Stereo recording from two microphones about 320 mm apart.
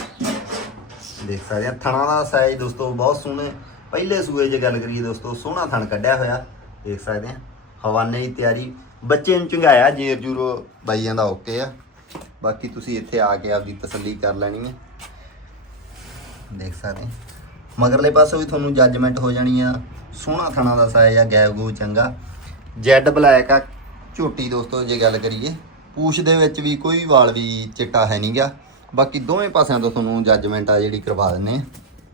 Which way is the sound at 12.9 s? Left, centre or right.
Right.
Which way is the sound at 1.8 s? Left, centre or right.
Centre.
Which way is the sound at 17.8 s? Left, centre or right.
Centre.